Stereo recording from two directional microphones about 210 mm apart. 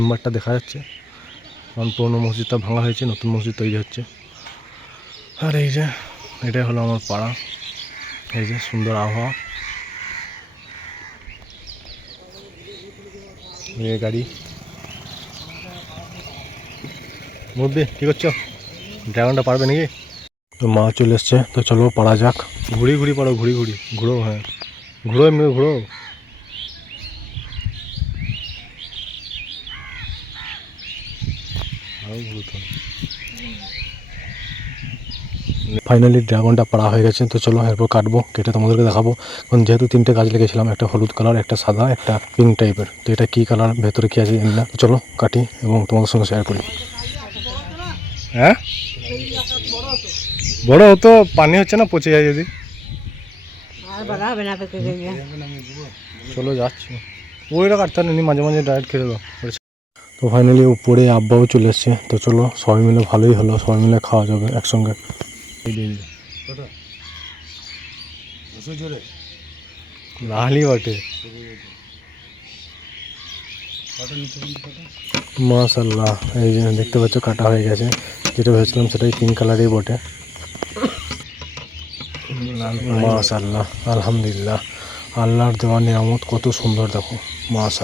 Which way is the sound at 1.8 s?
5° left (ahead or behind).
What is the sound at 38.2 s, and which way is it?
Speech, 30° right (ahead or behind).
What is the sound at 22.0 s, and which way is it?
Speech, 10° left (ahead or behind).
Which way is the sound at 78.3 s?
10° left (ahead or behind).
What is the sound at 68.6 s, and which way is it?
Speech, 30° right (ahead or behind).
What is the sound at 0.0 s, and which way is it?
Speech, 20° left (ahead or behind).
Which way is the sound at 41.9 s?
30° right (ahead or behind).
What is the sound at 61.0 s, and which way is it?
Speech, 35° right (ahead or behind).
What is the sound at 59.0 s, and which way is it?
Speech, centre (ahead or behind).